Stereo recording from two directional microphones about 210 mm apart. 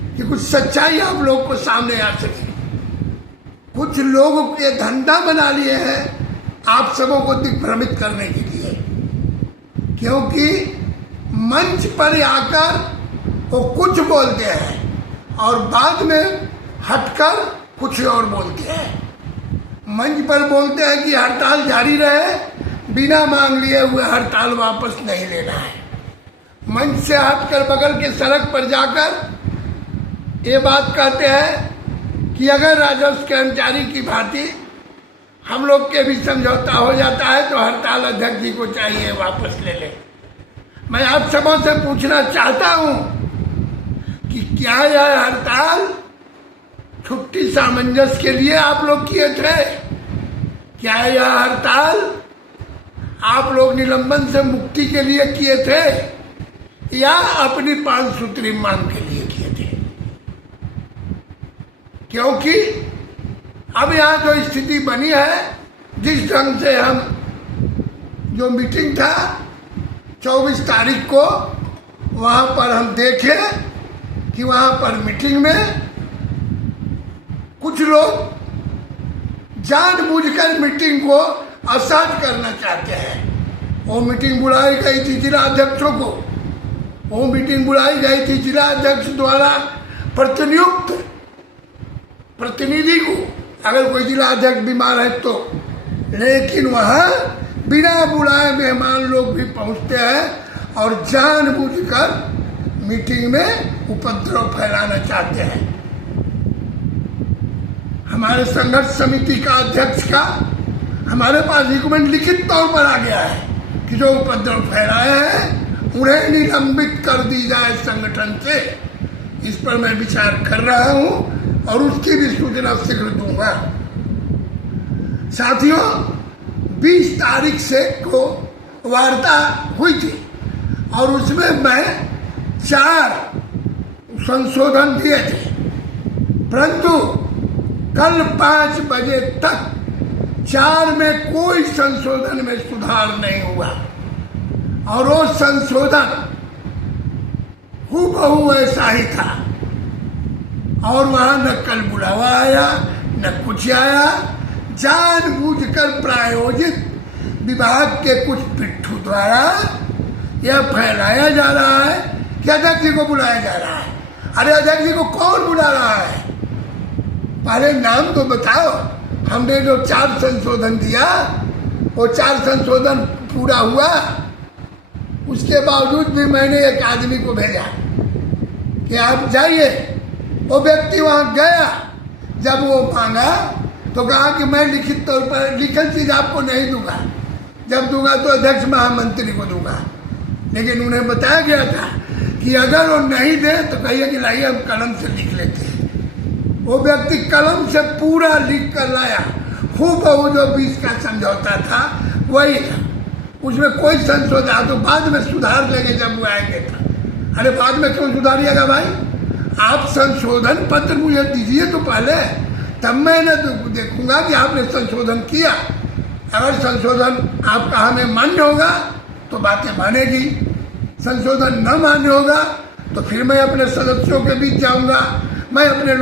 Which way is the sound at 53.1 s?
10° right (ahead or behind).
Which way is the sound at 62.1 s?
10° right (ahead or behind).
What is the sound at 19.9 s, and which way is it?
Speech, 15° right (ahead or behind).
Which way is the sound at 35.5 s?
10° right (ahead or behind).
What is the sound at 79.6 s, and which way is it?
A man's voice, 15° right (ahead or behind).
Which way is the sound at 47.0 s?
10° right (ahead or behind).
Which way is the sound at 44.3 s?
10° right (ahead or behind).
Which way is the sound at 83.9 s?
15° right (ahead or behind).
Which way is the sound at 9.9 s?
15° right (ahead or behind).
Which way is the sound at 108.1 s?
10° right (ahead or behind).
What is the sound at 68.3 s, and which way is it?
A man's voice, 15° right (ahead or behind).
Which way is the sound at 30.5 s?
10° right (ahead or behind).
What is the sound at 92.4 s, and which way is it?
A man's voice, 10° right (ahead or behind).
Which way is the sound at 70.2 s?
15° right (ahead or behind).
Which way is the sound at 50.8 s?
10° right (ahead or behind).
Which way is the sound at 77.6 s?
15° right (ahead or behind).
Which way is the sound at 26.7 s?
10° right (ahead or behind).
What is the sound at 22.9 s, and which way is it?
A man's voice, 15° right (ahead or behind).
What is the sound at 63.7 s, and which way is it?
A man's voice, 10° right (ahead or behind).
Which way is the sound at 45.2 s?
10° right (ahead or behind).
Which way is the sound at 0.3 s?
15° right (ahead or behind).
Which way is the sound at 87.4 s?
10° right (ahead or behind).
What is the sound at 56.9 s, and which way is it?
A man's voice, 10° right (ahead or behind).